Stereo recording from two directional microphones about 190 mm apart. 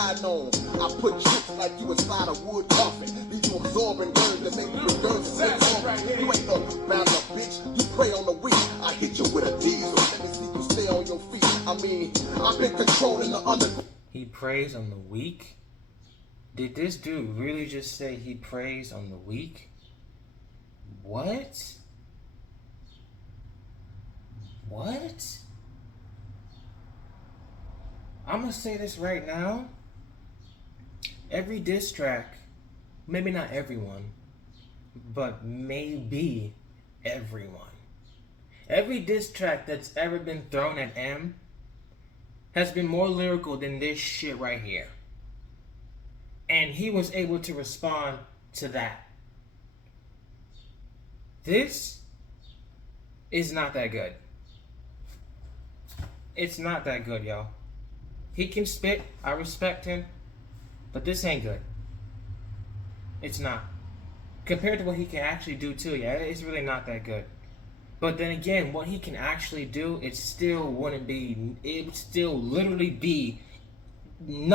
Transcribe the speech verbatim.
I know I put tricks like you inside a wood coffin. Leave you absorbing words that make you regurgitate. Right you ain't no bouncer, bitch. You prey on the weak. I hit you with a diesel. Let me see you stay on your feet. I mean, I've been controlling the underground. He preys on the weak? Did this dude really just say he preys on the weak? What? What? I'm gonna say this right now. Every diss track, maybe not everyone, but maybe everyone. Every diss track that's ever been thrown at M has been more lyrical than this shit right here. And he was able to respond to that. This is not that good. It's not that good, y'all. He can spit, I respect him, but this ain't good. It's not. Compared to what he can actually do too, yeah, it's really not that good. But then again, what he can actually do, it still wouldn't be, it would still literally be nothing.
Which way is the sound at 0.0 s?
20° right (ahead or behind).